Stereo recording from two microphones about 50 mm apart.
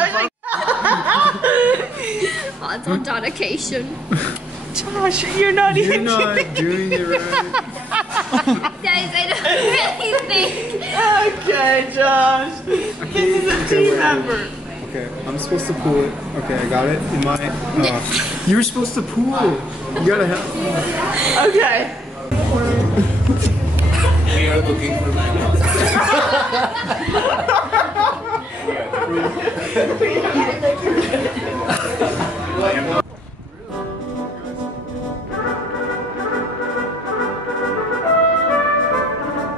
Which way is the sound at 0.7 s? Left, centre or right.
Right.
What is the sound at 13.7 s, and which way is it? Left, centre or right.
Speech, centre.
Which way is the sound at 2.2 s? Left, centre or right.
Centre.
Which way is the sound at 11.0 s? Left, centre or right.
Right.